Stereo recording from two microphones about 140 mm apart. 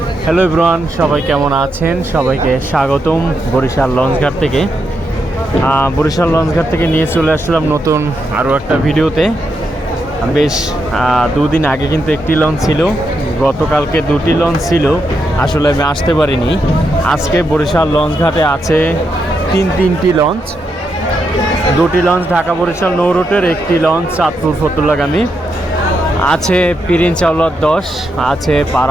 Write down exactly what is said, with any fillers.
Hello everyone, সবাই কেমন আছেন? সবাইকে স্বাগতম বরিশাল লঞ্চঘাট থেকে। বরিশাল লঞ্চঘাট থেকে নিয়ে চলে আসলাম নতুন আরও একটা ভিডিওতে। বেশ দুদিন আগে কিন্তু একটি লঞ্চ ছিল, গতকালকে দুটি লঞ্চ ছিল, আসলে আমি আসতে পারিনি। আজকে বরিশাল লঞ্চঘাটে আছে তিন তিনটি লঞ্চ, দুটি লঞ্চ ঢাকা বরিশাল নৌ রুটের, একটি লঞ্চ চাঁদপুর ফতুল্লাগামী। আছে পিরিন চাওলার দশ, আছে পারা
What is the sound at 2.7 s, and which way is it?
Speech, 5° left (ahead or behind).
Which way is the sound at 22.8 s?
10° left (ahead or behind).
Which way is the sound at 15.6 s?
25° left (ahead or behind).